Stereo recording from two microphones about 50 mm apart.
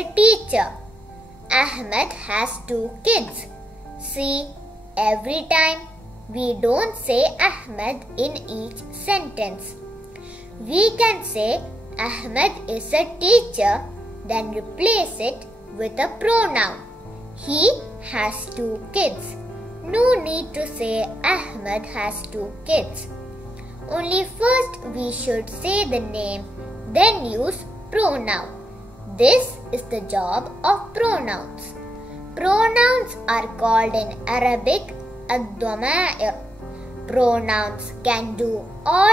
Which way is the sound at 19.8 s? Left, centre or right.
Right.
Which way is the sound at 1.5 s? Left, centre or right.
Right.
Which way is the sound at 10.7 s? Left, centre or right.
Right.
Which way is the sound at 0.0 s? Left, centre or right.
Right.